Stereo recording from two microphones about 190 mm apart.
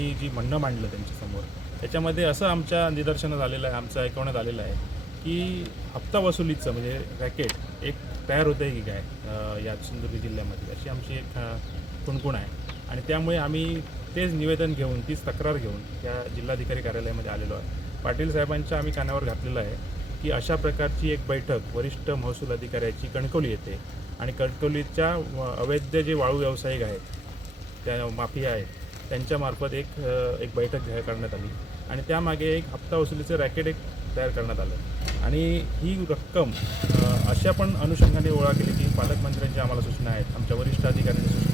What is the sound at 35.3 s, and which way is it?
Speech, 40° right (ahead or behind).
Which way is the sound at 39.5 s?
30° right (ahead or behind).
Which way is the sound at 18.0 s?
35° right (ahead or behind).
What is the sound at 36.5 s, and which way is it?
Speech, 65° right (ahead or behind).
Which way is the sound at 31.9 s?
35° right (ahead or behind).